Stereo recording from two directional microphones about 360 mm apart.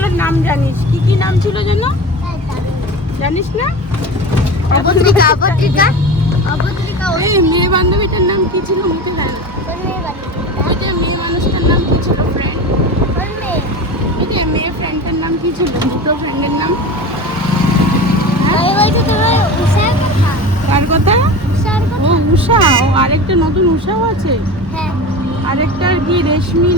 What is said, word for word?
নাম জানিস? কি কি নাম ছিল যেন জানিস না? অবদ্রিকা অবদ্রিকা অবদ্রিকা এই মেয়ে বান্ধবীটার নাম কি ছিল মুখে জানি ওই যে মেয়ে মানুষটার নাম কি ছিল ফ্রেন্ড এই যে মেয়ে ফ্রেন্ডের নাম কি ছিল দুটো ফ্রেন্ডের নাম কার কথা? ও উষা ও আরেকটা নতুন উষাও আছে আরেকটা কি রেশমি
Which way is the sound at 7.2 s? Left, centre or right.
Centre.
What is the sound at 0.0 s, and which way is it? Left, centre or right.
Vehicle, centre.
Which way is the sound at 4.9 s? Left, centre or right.
Left.